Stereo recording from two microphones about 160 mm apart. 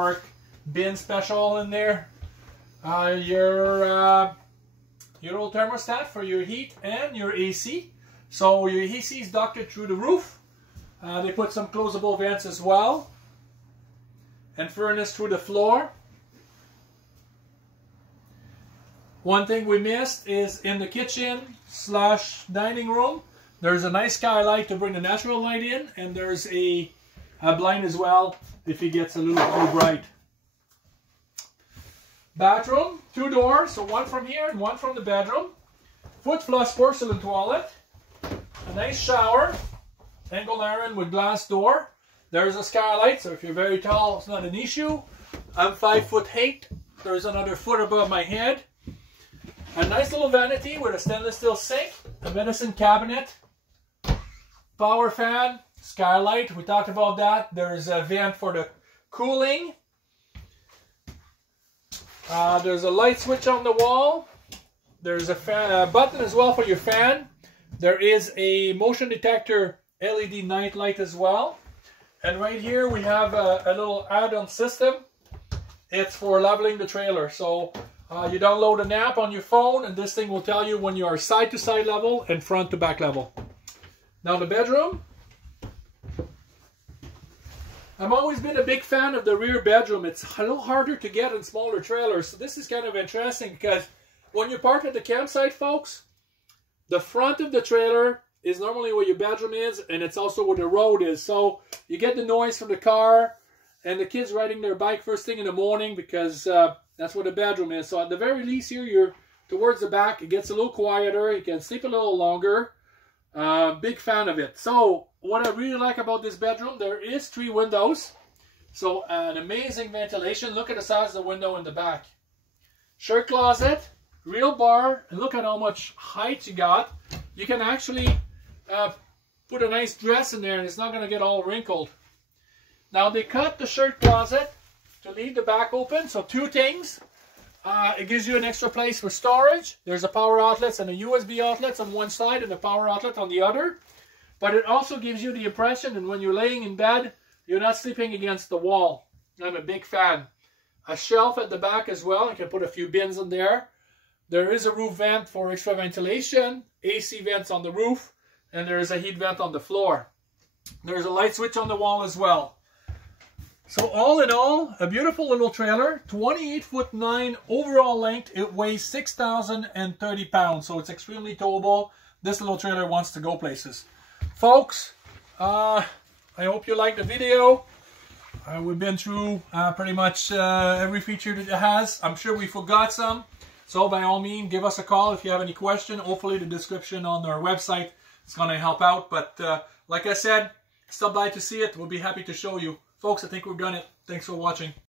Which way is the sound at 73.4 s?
Centre (ahead or behind).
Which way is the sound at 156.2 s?
65° right (ahead or behind).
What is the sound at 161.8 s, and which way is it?
Speech, 5° left (ahead or behind).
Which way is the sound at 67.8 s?
90° right.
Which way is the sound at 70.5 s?
5° right (ahead or behind).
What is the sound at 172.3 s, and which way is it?
Speech, centre (ahead or behind).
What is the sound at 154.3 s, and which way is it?
Speech, 50° right (ahead or behind).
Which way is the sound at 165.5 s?
Centre (ahead or behind).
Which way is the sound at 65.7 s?
30° right (ahead or behind).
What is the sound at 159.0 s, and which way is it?
Speech, 10° right (ahead or behind).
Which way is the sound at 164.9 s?
10° left (ahead or behind).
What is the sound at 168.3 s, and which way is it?
Speech, 5° left (ahead or behind).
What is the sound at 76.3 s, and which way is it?
Speech, 10° right (ahead or behind).